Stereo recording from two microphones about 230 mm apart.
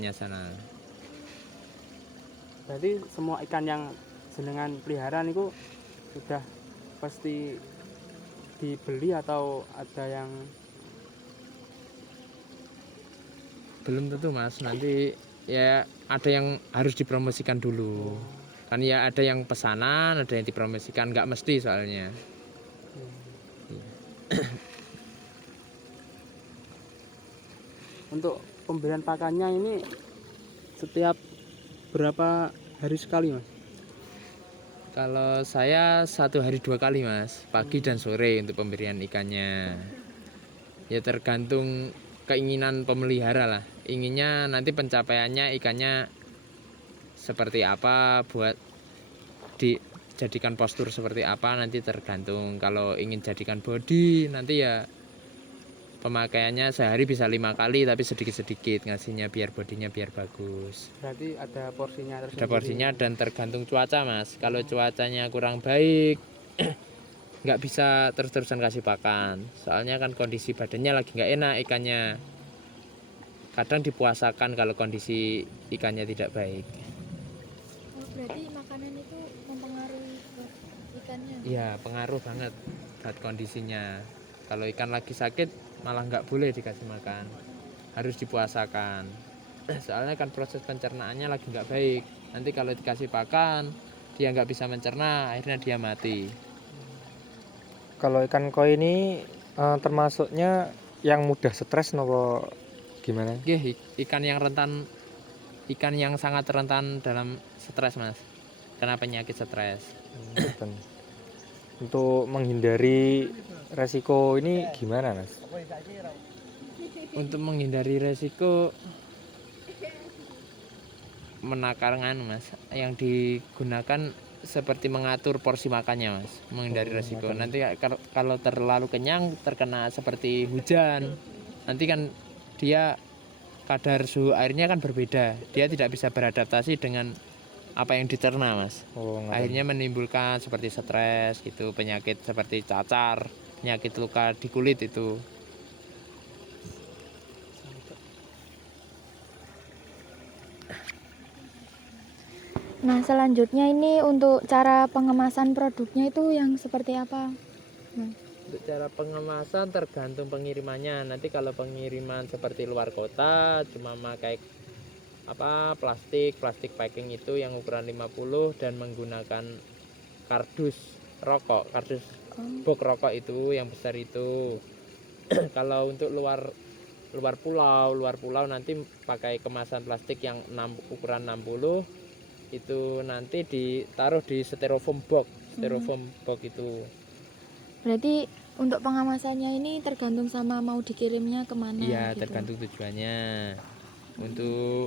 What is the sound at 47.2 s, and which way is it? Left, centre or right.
Speech, right.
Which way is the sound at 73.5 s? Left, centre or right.
Right.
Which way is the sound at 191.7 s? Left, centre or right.
Left.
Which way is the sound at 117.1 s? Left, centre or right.
Right.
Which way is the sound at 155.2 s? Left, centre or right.
Centre.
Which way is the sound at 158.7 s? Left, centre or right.
Left.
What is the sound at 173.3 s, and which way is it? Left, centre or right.
Speech, left.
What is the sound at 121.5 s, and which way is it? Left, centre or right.
Speech, right.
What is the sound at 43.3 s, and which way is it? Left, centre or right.
Speech, right.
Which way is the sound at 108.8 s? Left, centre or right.
Right.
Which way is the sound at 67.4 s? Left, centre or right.
Right.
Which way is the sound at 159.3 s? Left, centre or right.
Left.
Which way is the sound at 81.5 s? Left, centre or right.
Right.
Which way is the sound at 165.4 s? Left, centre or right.
Left.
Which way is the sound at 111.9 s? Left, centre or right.
Centre.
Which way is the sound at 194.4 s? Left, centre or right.
Left.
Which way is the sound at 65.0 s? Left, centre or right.
Right.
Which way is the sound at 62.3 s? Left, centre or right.
Right.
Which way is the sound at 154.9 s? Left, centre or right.
Centre.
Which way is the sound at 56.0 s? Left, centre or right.
Right.